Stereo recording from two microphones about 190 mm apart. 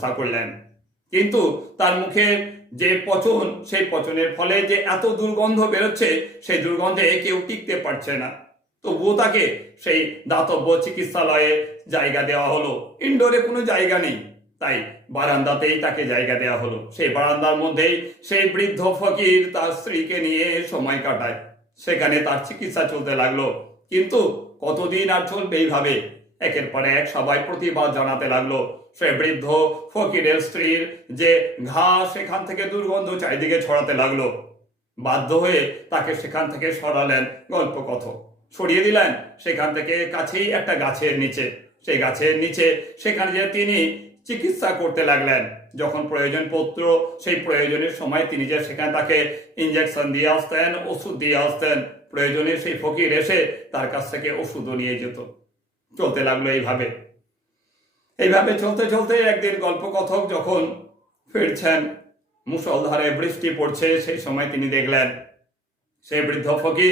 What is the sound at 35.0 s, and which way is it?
Speech, 15° left (ahead or behind).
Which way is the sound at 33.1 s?
15° left (ahead or behind).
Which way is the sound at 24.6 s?
15° left (ahead or behind).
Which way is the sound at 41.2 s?
15° left (ahead or behind).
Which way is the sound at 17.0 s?
15° left (ahead or behind).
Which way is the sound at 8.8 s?
15° left (ahead or behind).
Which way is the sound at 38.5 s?
15° left (ahead or behind).